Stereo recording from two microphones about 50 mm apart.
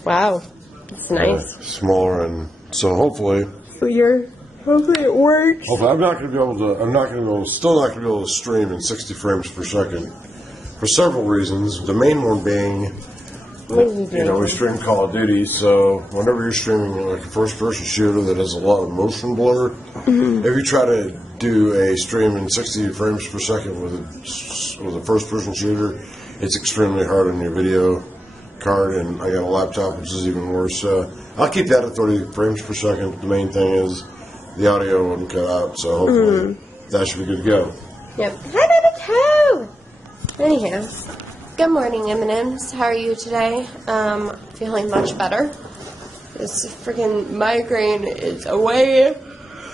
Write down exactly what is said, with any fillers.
Wow, that's nice. Uh, smaller, and so hopefully. So you're hopefully it works. Hopefully, I'm not going to be able to. I'm not going to be able. To, still not going to be able to stream in sixty frames per second for several reasons. The main one being, what are you, doing? you know, we stream Call of Duty, so whenever you're streaming like a first-person shooter that has a lot of motion blur, mm-hmm. if you try to do a stream in sixty frames per second with a with a first-person shooter, it's extremely hard on your video card, and I got a laptop, which is even worse. Uh, I'll keep that at thirty frames per second. The main thing is the audio wouldn't cut out, so hopefully mm-hmm. that should be good to go. Yep. Hi, Baby Toe! Anyhow, good morning, M and M's. How are you today? Um, feeling much better. This freaking migraine is away.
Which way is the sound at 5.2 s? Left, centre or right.
Left.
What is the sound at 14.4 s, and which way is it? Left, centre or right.
Speech, left.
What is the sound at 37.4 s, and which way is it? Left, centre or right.
Speech, left.